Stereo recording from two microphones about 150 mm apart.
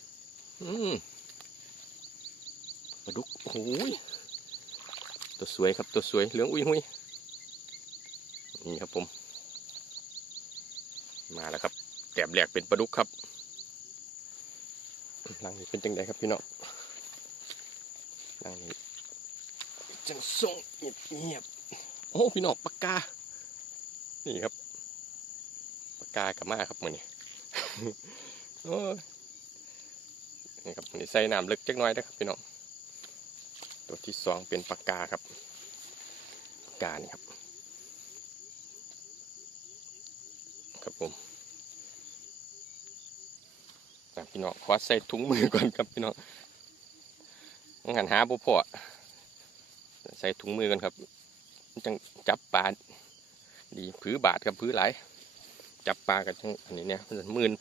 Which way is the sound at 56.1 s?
25° left (ahead or behind).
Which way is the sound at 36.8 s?
15° left (ahead or behind).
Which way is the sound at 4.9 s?
35° left (ahead or behind).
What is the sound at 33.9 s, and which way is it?
Speech, 20° left (ahead or behind).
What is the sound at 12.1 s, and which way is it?
Speech, 10° left (ahead or behind).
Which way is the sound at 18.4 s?
30° left (ahead or behind).